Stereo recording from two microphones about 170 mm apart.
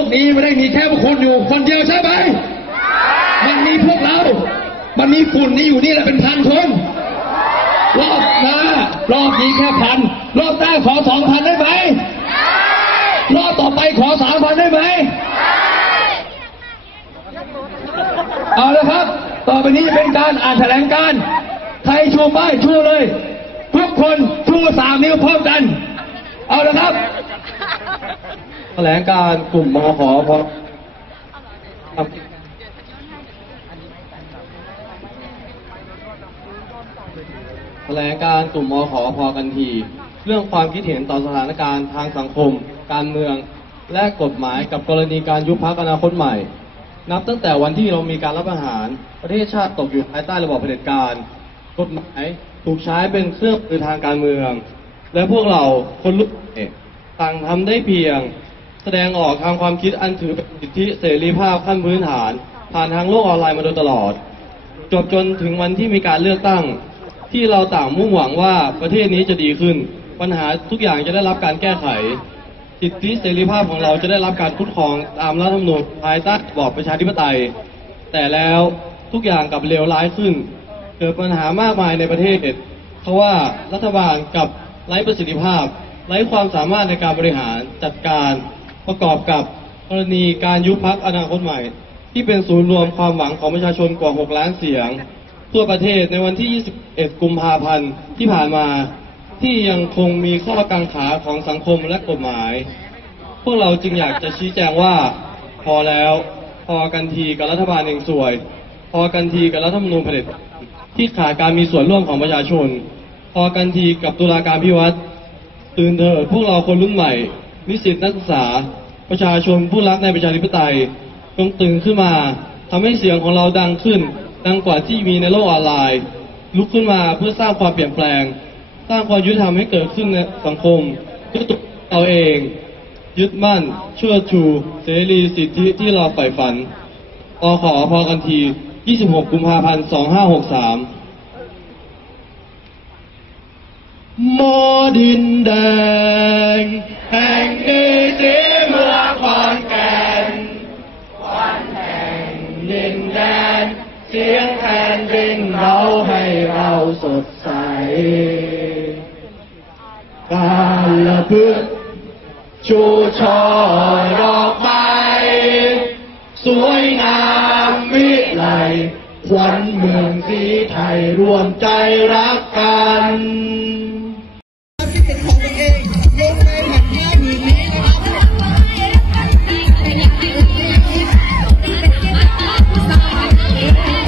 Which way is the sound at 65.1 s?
35° left (ahead or behind).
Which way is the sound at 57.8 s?
35° left (ahead or behind).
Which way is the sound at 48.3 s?
15° left (ahead or behind).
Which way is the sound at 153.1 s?
35° left (ahead or behind).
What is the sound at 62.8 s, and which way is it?
A man's voice, 35° left (ahead or behind).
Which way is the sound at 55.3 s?
40° left (ahead or behind).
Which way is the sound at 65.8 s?
25° left (ahead or behind).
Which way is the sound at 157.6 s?
35° left (ahead or behind).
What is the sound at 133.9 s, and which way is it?
A man's voice, 35° left (ahead or behind).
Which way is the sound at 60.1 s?
20° left (ahead or behind).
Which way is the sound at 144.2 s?
35° left (ahead or behind).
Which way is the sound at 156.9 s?
15° left (ahead or behind).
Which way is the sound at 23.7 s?
15° left (ahead or behind).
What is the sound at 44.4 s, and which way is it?
Speech, 35° left (ahead or behind).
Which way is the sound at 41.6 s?
30° left (ahead or behind).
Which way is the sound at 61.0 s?
35° left (ahead or behind).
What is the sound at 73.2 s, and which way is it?
A man's voice, 40° left (ahead or behind).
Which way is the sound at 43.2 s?
Centre (ahead or behind).